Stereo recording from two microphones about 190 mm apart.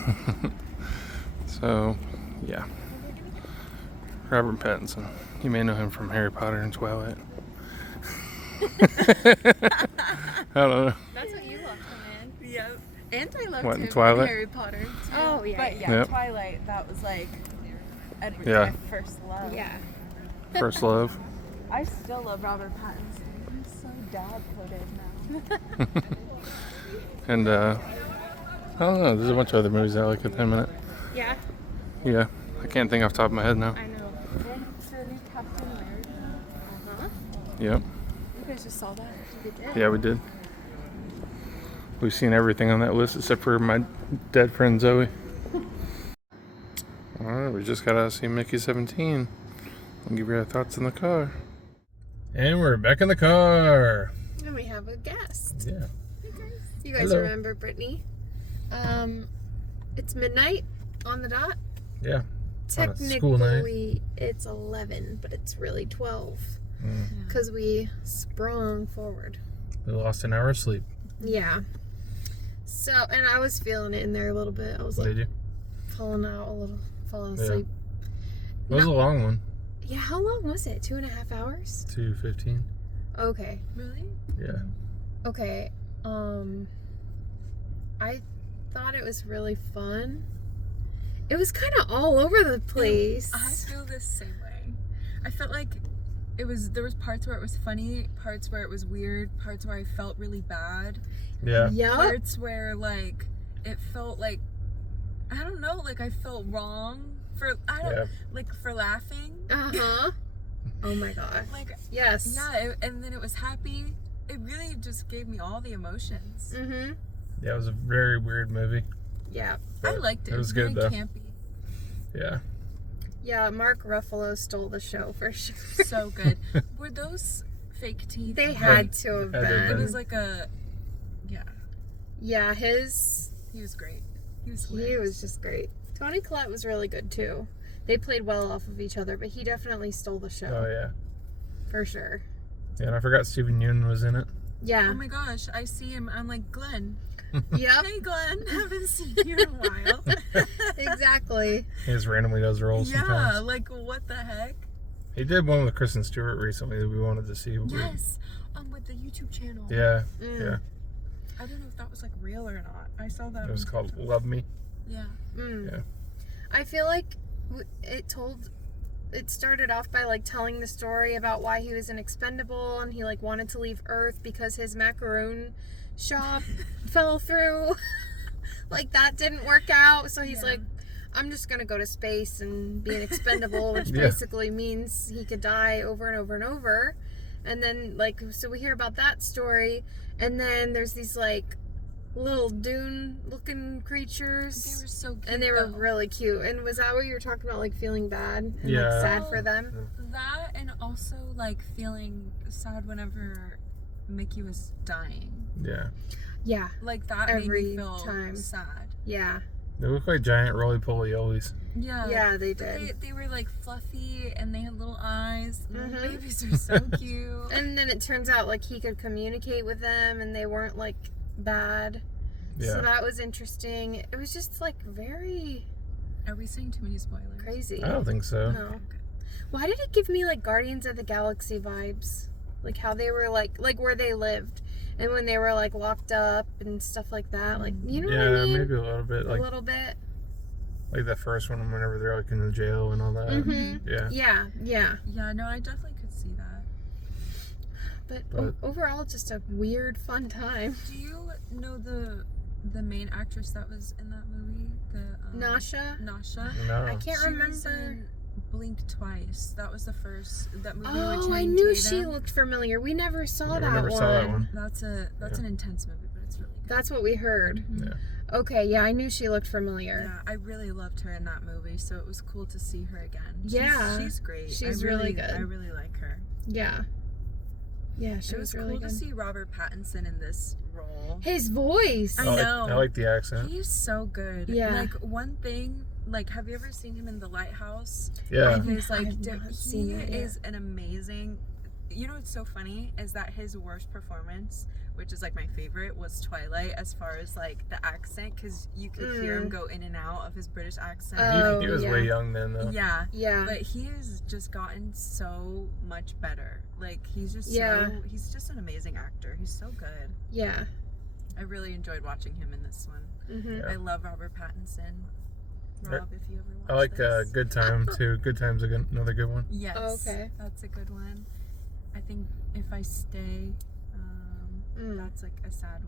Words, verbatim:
So, yeah. Robert Pattinson. You may know him from Harry Potter and Twilight. I don't know. That's what you loved him in. Yep. And I loved what, him Twilight? in Harry Potter. Too. Oh, yeah. But yeah, yep. Twilight, that was like Edward, yeah. my first love. Yeah. First love. I still love Robert Pattinson. He's so dad-coded now. And, uh, I don't know. There's a bunch of other movies I like at the minute. Yeah? Yeah. I can't think off the top of my head now. I know. And the new Captain America. Uh-huh. Yep. You guys just saw that? We did. Yeah, we did. We've seen everything on that list except for my dead friend Zoe. Alright, we just got out to see Mickey seventeen. I'll give you our thoughts in the car. And we're back in the car. And we have a guest. Yeah. Hey guys. You guys Hello. remember Brittany? Um, it's midnight on the dot. Yeah. Technically, it's eleven, but it's really twelve. Because mm. we sprung forward. We lost an hour of sleep. Yeah. So, and I was feeling it in there a little bit. I was like, Did you? falling out a little, falling asleep. Yeah. It was no, a long one. Yeah, how long was it? Two and a half hours? two fifteen. Okay. Really? Yeah. Okay. Um, I thought it was really fun. It was kind of all over the place. I feel the same way. I felt like it was, there was parts where it was funny, parts where it was weird, parts where I felt really bad. Yeah. Yep. Parts where, like, it felt like, I don't know, like I felt wrong for, I don't, yeah. like, for laughing. Uh-huh. Oh my God. Like, yes. Yeah, it, and then it was happy. It really just gave me all the emotions. Mm-hmm. Yeah, it was a very weird movie. Yeah. But I liked it. It was, it was good, very though. Campy. Yeah. Yeah, Mark Ruffalo stole the show for sure. So good. Were those fake teeth? They had to have been. It was like a, yeah. Yeah, his... He was great. He was hilarious. He was just great. Toni Collette was really good, too. They played well off of each other, but he definitely stole the show. Oh, yeah. For sure. Yeah, and I forgot Steven Yeun was in it. Yeah. Oh, my gosh. I see him. I'm like, Glenn. Yep. Hey, Glenn. Haven't seen you in a while. Exactly. He just randomly does roles yeah, sometimes. Yeah, like, what the heck? He did one with Kristen Stewart recently that we wanted to see. Yes. Um, with the YouTube channel. Yeah. Mm. Yeah. I don't know if that was, like, real or not. I saw that. It was called Love Me. Yeah. Mm. Yeah. I feel like it told... It started off by, like, telling the story about why he was an expendable and he, like, wanted to leave Earth because his macaroon shop fell through. Like, that didn't work out. So he's yeah. like, I'm just going to go to space and be an expendable, which yeah. basically means he could die over and over and over. And then, like, so we hear about that story. And then there's these, like, little dune-looking creatures. They were so cute, and they were though. really cute. And was that what you were talking about, like, feeling bad and, yeah. like, sad well, for them? That, and also, like, feeling sad whenever Mickey was dying. Yeah. Yeah. Like, that Every made me feel time. sad. Yeah. They look like giant roly-poly-olies. Yeah. Yeah, they did. They, they were, like, fluffy, and they had little eyes. Mm-hmm. The babies are so cute. And then it turns out, like, he could communicate with them, and they weren't, like, bad. Yeah. So that was interesting. It was just, like, very... Are we saying too many spoilers? Crazy. I don't think so. No. Okay. Why did it give me, like, Guardians of the Galaxy vibes? Like, how they were, like, like where they lived. And when they were, like, locked up and stuff like that. Like, you know yeah, what I mean? Yeah, maybe a little bit. Like, a little bit. Like that first one, whenever they're, like, in the jail and all that. Mm-hmm. Yeah. Yeah, yeah. Yeah, no, I definitely could see that. But, but o- overall, just a weird, fun time. Do you know the the main actress that was in that movie? The um, Nasha? Nasha? No. I can't she remember. Was in Blink Twice. That was the first that movie. Oh, I knew Tatum. She looked familiar. We never saw yeah, that we never one. Saw that one. That's a that's yeah. an intense movie, but it's really good. That's what we heard. Mm-hmm. Yeah. Okay, yeah, I knew she looked familiar. Yeah, I really loved her in that movie, so it was cool to see her again. She's, yeah, she's great. She's really, really good. I really like her. Yeah. Yeah, she it was, was really cool good. To see Robert Pattinson in this role. His voice. I, I know. Like, I like the accent. He's so good. Yeah. Like one thing. Like, have you ever seen him in The Lighthouse? Yeah. And his, like, I've not seen he it is an amazing. You know what's so funny is that his worst performance, which is like my favorite, was Twilight. As far as like the accent, because you could mm. hear him go in and out of his British accent. Oh, he, he was yeah. way young then, though. Yeah, yeah. But he's just gotten so much better. Like he's just yeah. so he's just an amazing actor. He's so good. Yeah. I really enjoyed watching him in this one. Mm-hmm. Yeah. I love Robert Pattinson. Rob, if you ever watch I like uh, Good Time too. Good Time's a good, another good one. Yes. Oh, okay. That's a good one. I think If I Stay, um, mm. that's like a sad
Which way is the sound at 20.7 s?
10° left (ahead or behind).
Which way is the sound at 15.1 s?
80° left.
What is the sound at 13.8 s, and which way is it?
Speech, 15° left (ahead or behind).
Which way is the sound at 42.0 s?
10° left (ahead or behind).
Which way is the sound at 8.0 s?
10° left (ahead or behind).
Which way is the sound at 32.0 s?
10° left (ahead or behind).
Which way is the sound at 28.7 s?
25° left (ahead or behind).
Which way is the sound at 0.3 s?
Centre (ahead or behind).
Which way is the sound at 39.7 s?
5° left (ahead or behind).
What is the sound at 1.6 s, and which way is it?
Speech, centre (ahead or behind).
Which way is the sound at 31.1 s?
70° left (ahead or behind).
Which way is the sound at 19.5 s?
60° left (ahead or behind).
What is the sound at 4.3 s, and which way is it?
Speech, centre (ahead or behind).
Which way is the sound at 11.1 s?
85° left.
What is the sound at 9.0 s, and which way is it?
Speech, centre (ahead or behind).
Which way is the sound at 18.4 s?
5° left (ahead or behind).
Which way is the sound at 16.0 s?
50° left (ahead or behind).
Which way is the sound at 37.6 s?
5° left (ahead or behind).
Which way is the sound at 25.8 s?
5° left (ahead or behind).